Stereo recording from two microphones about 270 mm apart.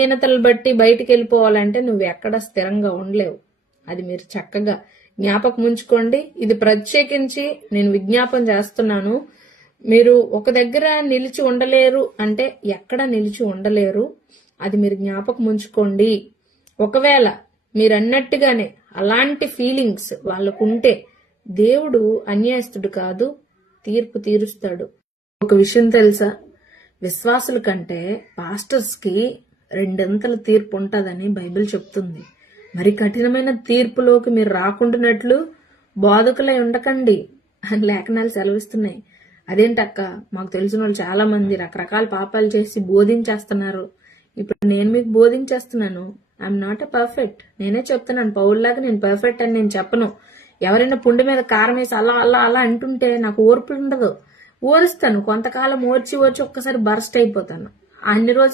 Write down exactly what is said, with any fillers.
బలహీనతలు బట్టి బయటికి వెళ్ళిపోవాలంటే నువ్వు ఎక్కడ స్థిరంగా ఉండలేవు. అది మీరు చక్కగా జ్ఞాపకం ఉంచుకోండి. ఇది ప్రత్యేకించి నేను విజ్ఞాపన చేస్తున్నాను. మీరు ఒక దగ్గర నిలిచి ఉండలేరు అంటే ఎక్కడ నిలిచి ఉండలేరు. అది మీరు జ్ఞాపకం ఉంచుకోండి. ఒకవేళ మీరు అన్నట్టుగానే అలాంటి ఫీలింగ్స్ వాళ్ళకుంటే దేవుడు అన్యాయస్తుడు కాదు, తీర్పు తీరుస్తాడు. ఒక విషయం తెలుసా, విశ్వాసుల కంటే పాస్టర్స్ కి రెండంతల తీర్పు ఉంటుందని బైబిల్ చెప్తుంది. మరి కఠినమైన తీర్పులోకి మీరు రాకుండానట్లు బోధకులై ఉండకండి అని లేఖనాలు సెలవిస్తున్నాయి. అదేంటక్క, మాకు తెలిసిన వాళ్ళు చాలా మంది రకరకాల పాపాలు చేసి బోధించేస్తున్నారు. ఇప్పుడు నేను మీకు బోధించేస్తున్నాను. I'm not a perfect. నేనే చెప్తున్నాను, పౌల్లాగా నేను పర్ఫెక్ట్ అని నేను చెప్పను. ఎవరైనా పుండి మీద కారం వేసి అలా అలా అలా అంటుంటే నాకు ఓర్పు ఉండదు. ఓరుస్తాను, కొంతకాలం ఓర్చి ఓర్చి ఒక్కసారి బర్స్ట్ అయిపోతాను. అన్ని రోజులు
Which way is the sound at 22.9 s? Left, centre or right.
Left.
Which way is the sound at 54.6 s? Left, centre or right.
Centre.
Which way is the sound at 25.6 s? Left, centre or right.
Centre.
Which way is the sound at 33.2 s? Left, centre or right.
Centre.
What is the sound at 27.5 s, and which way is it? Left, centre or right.
Speech, centre.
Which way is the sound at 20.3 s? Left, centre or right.
Left.